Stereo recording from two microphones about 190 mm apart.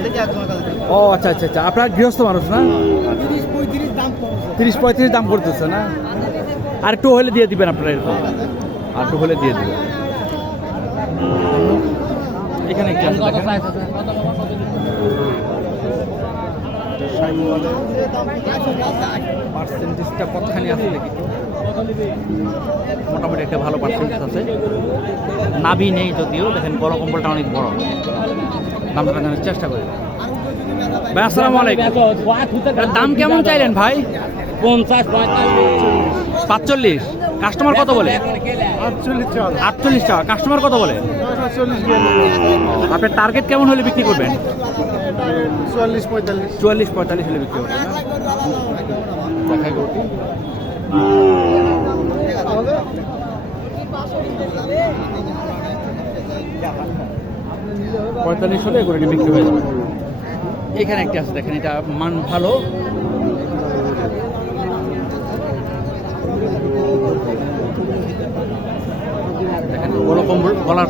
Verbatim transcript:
ও আচ্ছা আচ্ছা আচ্ছা, আপনার গৃহস্থ মানুষ না? তিরিশ পঁয়ত্রিশ দাম করতেছে না? আর একটু হলে দিয়ে দিবেন আপনারা, এরকম আর একটু হলে দিয়ে দিবেন। এখানে একটু আছে দেখেন, পার্সেন্টেজটা কতখানি আছে দেখি তো, মোটামুটি একটা ভালো পার্সেন্টেজ আছে। নাভি নেই যদিও, দেখেন বড় কম্বলটা অনেক বড়। দামটা জানার চেষ্টা করি ভাই। আসসালামু আলাইকুম, দাম কেমন চাইলেন ভাই? পঞ্চাশ পাঁচচল্লিশ। কাস্টমার কত বলে? আটচল্লিশ টাকা। কাস্টমার কত বলে? আপনার টার্গেট কেমন হলে বিক্রি করবেন? চুয়াল্লিশ পঁয়তাল্লিশ চুয়াল্লিশ পঁয়তাল্লিশ হলে বিক্রি করবেন। পঁয়তাল্লিশ হলে গরুটি বিক্রি হয়ে যাবে। এখানে একটি আছে দেখেন, এটা মান ভালো। দেখেন বড় কম্বল, গলার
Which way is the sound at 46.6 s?
10° left (ahead or behind).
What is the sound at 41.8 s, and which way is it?
A man's voice, 40° right (ahead or behind).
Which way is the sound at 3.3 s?
40° left (ahead or behind).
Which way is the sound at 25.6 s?
5° left (ahead or behind).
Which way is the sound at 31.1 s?
5° left (ahead or behind).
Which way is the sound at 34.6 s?
40° right (ahead or behind).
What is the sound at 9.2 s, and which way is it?
Speech, centre (ahead or behind).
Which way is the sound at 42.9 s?
5° left (ahead or behind).